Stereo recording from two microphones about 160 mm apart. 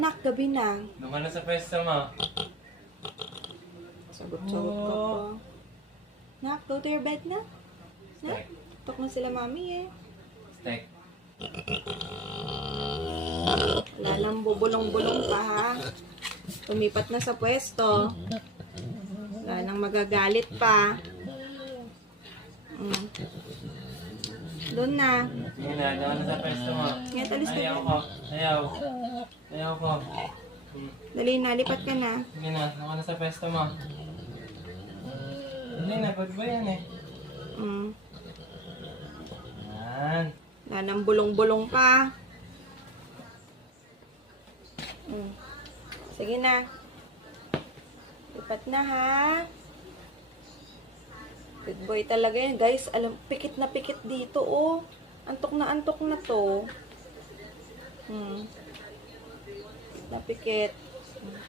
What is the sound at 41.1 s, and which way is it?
A woman's voice, 35° right (ahead or behind).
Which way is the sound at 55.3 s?
35° right (ahead or behind).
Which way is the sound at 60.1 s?
35° right (ahead or behind).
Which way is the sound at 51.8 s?
35° right (ahead or behind).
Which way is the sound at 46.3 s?
40° right (ahead or behind).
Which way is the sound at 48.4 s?
35° right (ahead or behind).